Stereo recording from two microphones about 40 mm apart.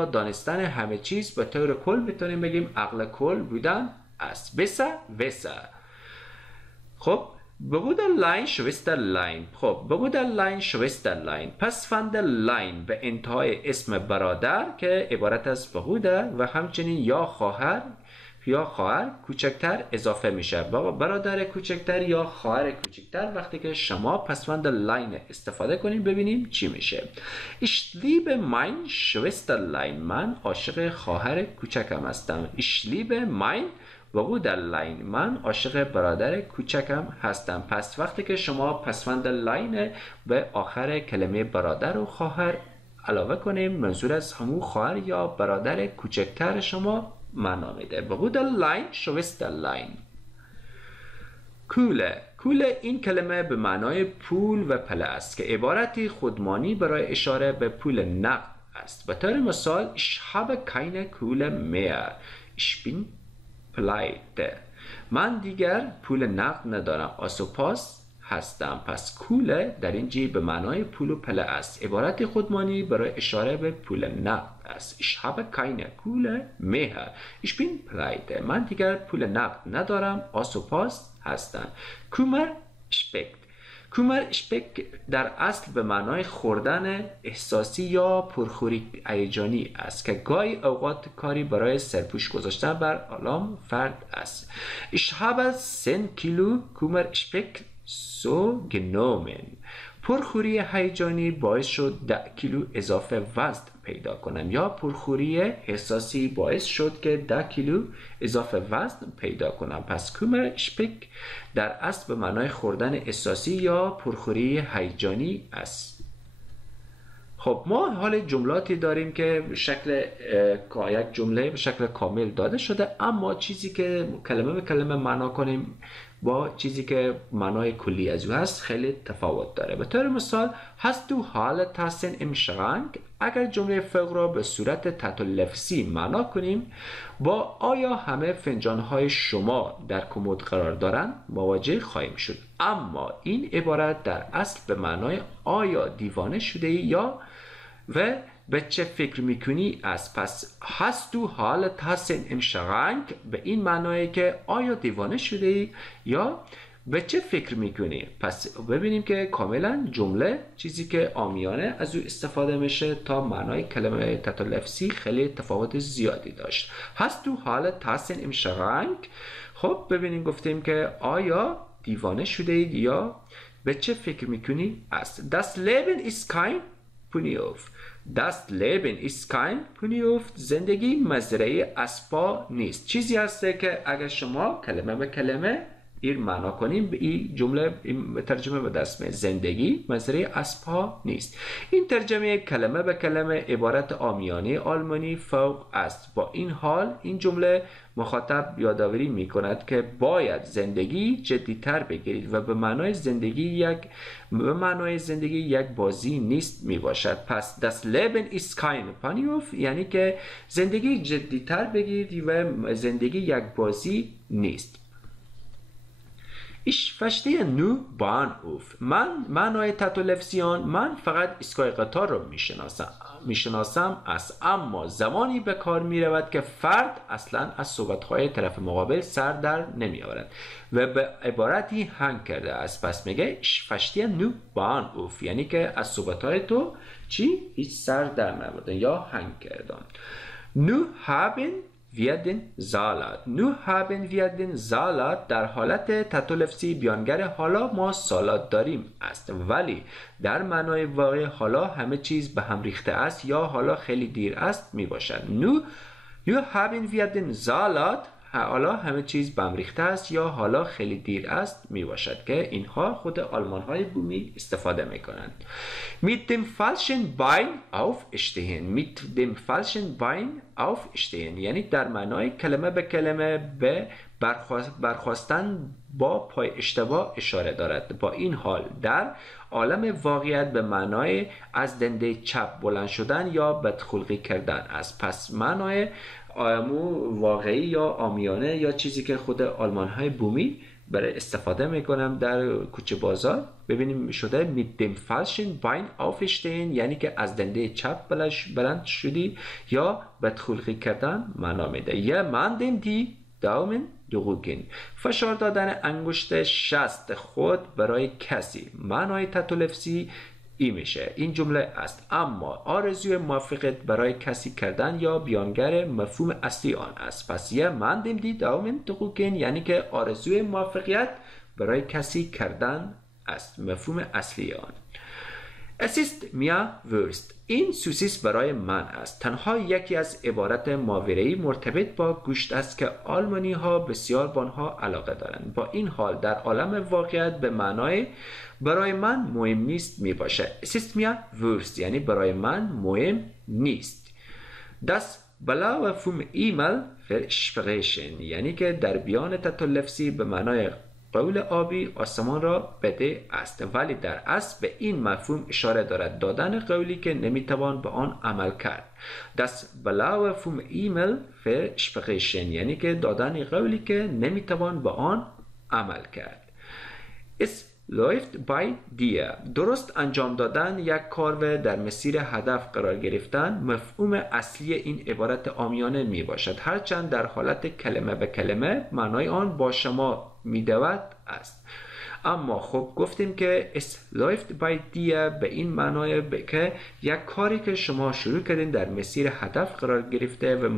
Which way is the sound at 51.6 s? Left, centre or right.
Centre.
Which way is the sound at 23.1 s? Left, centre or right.
Centre.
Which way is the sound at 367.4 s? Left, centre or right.
Centre.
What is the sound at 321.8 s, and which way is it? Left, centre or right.
Speech, centre.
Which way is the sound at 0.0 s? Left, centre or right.
Centre.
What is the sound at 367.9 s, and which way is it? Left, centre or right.
Speech, centre.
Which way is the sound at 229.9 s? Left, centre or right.
Centre.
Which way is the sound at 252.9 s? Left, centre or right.
Centre.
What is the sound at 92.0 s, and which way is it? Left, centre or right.
Speech, centre.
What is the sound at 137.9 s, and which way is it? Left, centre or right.
Speech, centre.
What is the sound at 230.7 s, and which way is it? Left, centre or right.
Speech, centre.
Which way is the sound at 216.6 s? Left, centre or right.
Centre.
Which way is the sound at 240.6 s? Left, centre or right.
Centre.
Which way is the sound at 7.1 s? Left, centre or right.
Centre.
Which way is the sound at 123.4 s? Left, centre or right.
Centre.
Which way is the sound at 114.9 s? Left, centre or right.
Centre.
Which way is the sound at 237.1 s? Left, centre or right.
Left.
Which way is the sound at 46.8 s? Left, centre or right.
Centre.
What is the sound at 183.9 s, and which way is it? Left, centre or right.
A man's voice, centre.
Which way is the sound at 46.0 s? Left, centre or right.
Centre.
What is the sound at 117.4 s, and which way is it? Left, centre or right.
Speech, centre.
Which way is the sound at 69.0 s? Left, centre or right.
Centre.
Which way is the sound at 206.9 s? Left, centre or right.
Centre.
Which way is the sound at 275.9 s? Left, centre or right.
Centre.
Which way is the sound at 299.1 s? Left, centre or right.
Centre.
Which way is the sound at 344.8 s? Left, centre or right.
Centre.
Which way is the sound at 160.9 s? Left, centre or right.
Centre.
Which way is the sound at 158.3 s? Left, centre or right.
Centre.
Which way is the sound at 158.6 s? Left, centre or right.
Centre.